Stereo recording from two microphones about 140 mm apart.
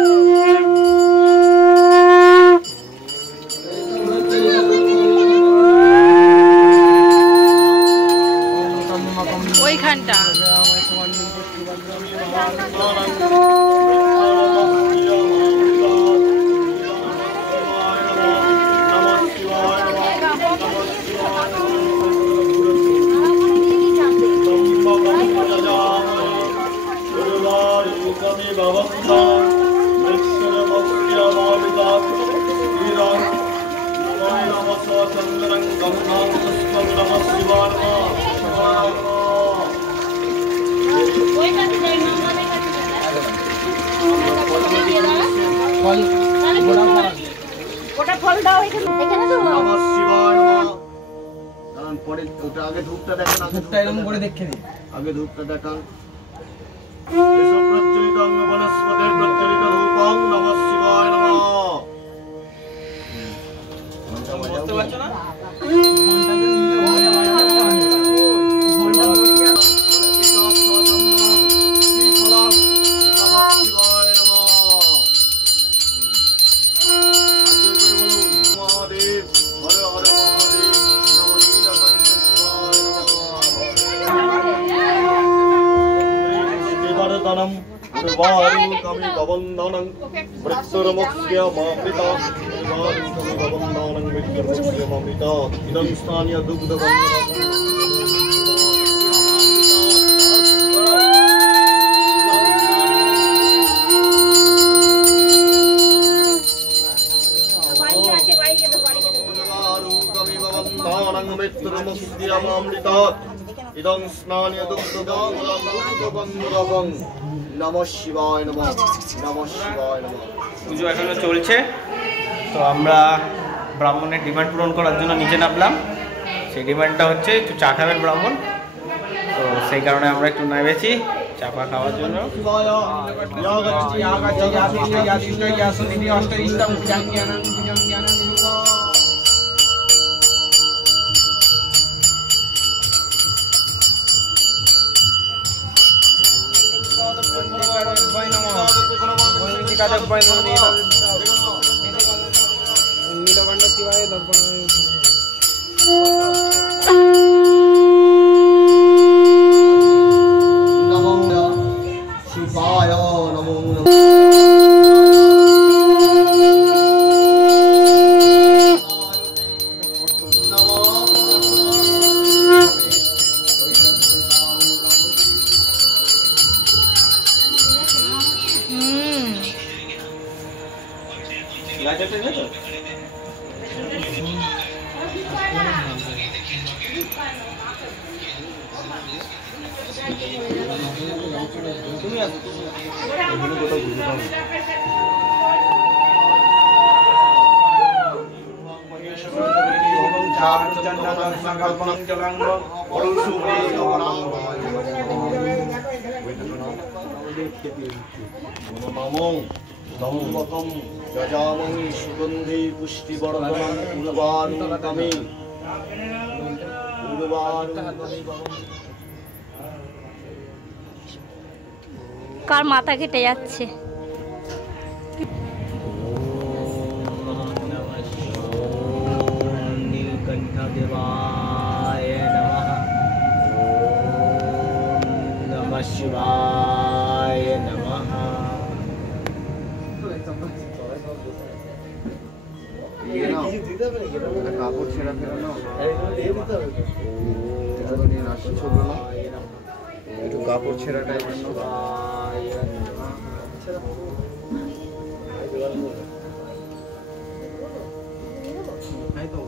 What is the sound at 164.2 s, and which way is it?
Music, 15° right (ahead or behind).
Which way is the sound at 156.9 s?
30° left (ahead or behind).